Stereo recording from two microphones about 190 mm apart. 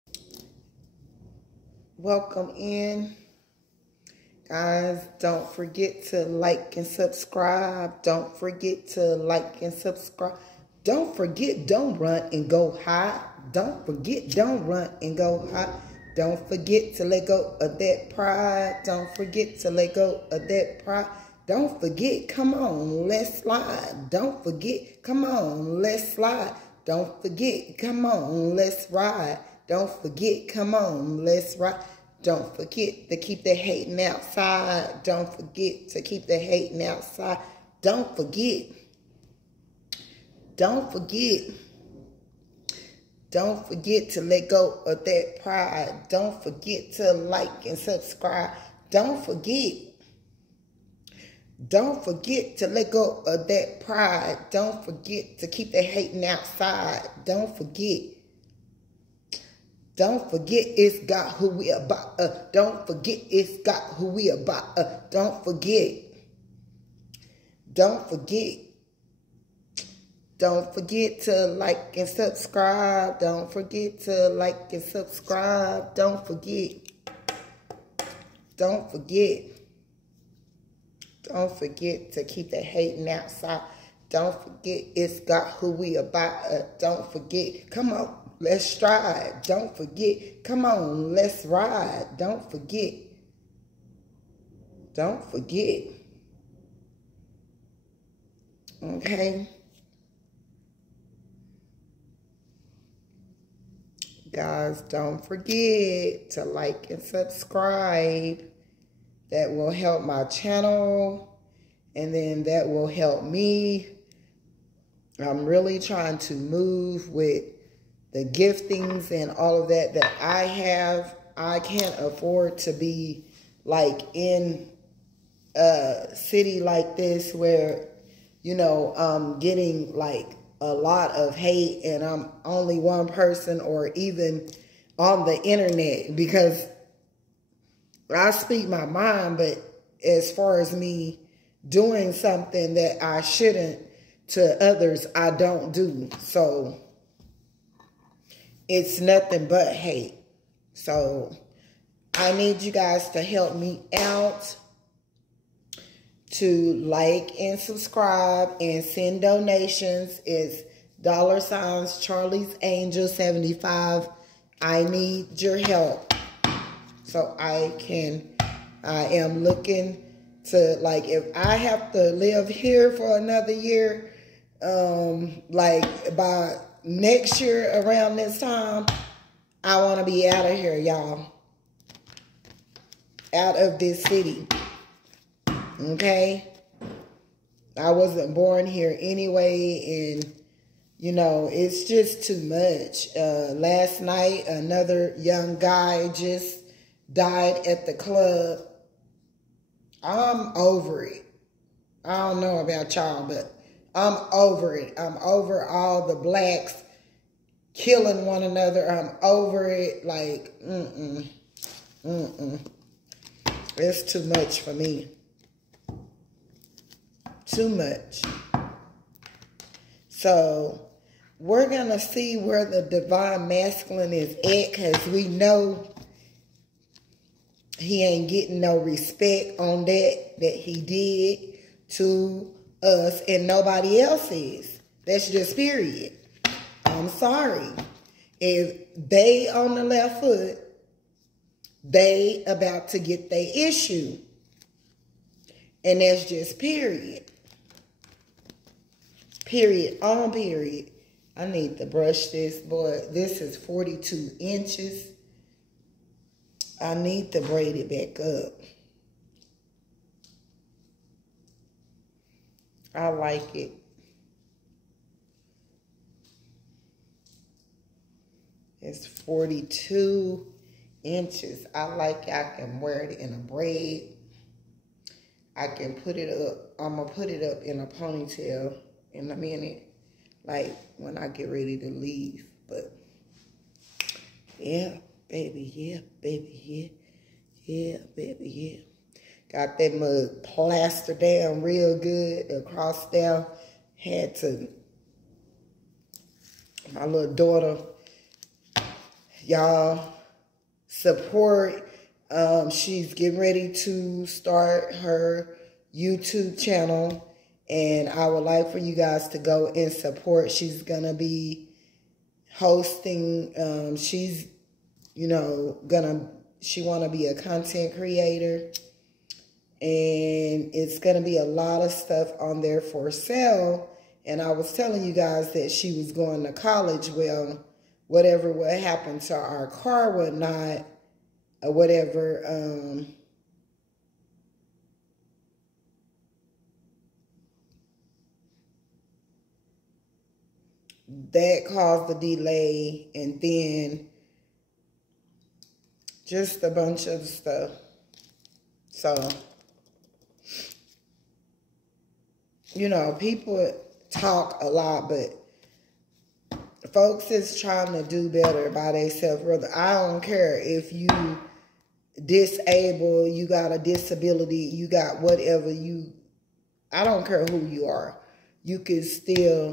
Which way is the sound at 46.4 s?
35° left (ahead or behind).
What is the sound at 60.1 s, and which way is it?
Speech, 40° left (ahead or behind).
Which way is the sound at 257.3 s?
35° left (ahead or behind).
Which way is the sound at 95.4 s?
40° left (ahead or behind).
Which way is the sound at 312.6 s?
40° left (ahead or behind).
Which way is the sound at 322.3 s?
15° right (ahead or behind).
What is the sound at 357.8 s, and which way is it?
Speech, 35° left (ahead or behind).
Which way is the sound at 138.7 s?
40° left (ahead or behind).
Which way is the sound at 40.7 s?
40° left (ahead or behind).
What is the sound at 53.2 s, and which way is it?
Speech, 15° right (ahead or behind).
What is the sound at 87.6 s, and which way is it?
A woman's voice, 15° right (ahead or behind).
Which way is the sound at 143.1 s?
40° left (ahead or behind).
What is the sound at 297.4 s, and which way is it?
Speech, 40° left (ahead or behind).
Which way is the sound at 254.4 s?
5° right (ahead or behind).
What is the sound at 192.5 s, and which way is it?
Speech, 40° left (ahead or behind).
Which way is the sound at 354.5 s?
40° left (ahead or behind).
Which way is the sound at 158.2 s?
40° left (ahead or behind).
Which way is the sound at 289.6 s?
40° left (ahead or behind).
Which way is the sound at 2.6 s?
15° right (ahead or behind).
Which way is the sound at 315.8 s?
15° right (ahead or behind).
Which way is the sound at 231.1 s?
35° left (ahead or behind).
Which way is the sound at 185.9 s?
40° left (ahead or behind).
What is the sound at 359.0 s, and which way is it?
Speech, 15° right (ahead or behind).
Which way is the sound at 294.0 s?
40° left (ahead or behind).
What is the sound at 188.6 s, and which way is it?
Speech, 40° left (ahead or behind).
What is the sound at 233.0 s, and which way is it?
Speech, 35° left (ahead or behind).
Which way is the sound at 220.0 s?
35° left (ahead or behind).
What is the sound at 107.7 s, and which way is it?
Speech, 40° left (ahead or behind).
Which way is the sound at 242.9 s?
40° left (ahead or behind).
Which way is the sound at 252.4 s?
10° right (ahead or behind).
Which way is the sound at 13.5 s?
15° right (ahead or behind).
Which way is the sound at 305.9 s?
40° left (ahead or behind).